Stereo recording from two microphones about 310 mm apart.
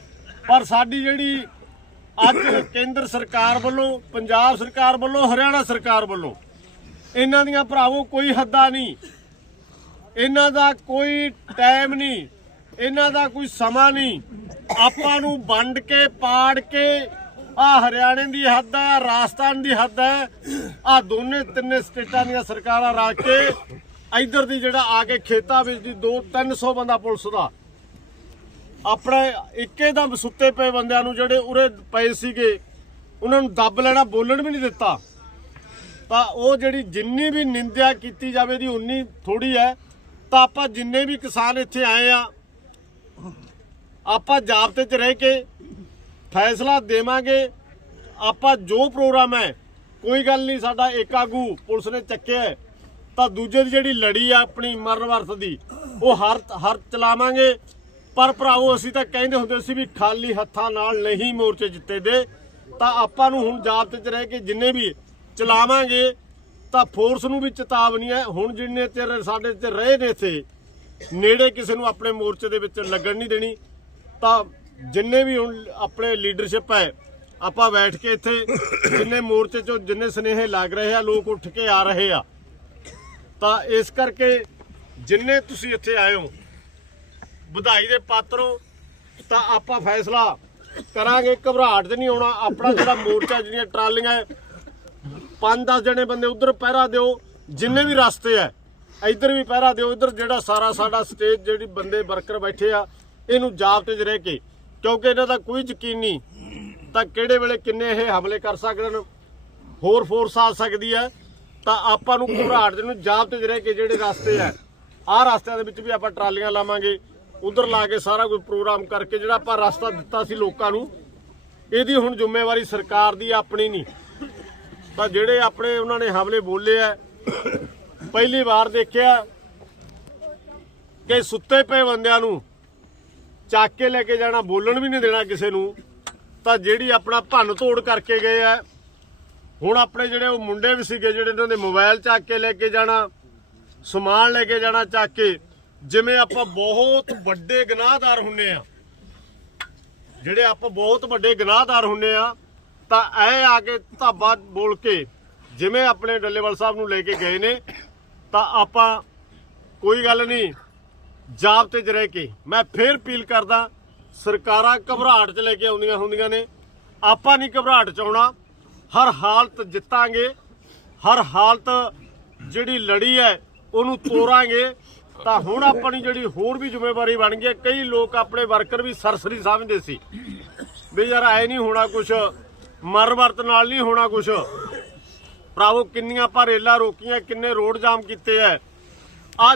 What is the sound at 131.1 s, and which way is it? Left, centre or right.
Speech, centre.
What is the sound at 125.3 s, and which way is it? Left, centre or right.
Speech, right.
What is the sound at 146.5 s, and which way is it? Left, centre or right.
A man's voice, right.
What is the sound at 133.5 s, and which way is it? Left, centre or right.
A man's voice, centre.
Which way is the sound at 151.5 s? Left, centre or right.
Centre.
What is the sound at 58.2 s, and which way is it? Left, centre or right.
A man's voice, centre.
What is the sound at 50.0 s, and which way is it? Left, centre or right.
A man's voice, centre.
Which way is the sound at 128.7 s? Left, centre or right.
Centre.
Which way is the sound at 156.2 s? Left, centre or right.
Centre.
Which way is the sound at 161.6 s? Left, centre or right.
Centre.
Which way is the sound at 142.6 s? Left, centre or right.
Centre.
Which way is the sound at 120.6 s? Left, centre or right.
Right.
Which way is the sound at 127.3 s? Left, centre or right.
Centre.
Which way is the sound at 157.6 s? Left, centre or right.
Centre.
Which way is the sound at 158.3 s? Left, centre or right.
Centre.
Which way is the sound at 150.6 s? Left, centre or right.
Right.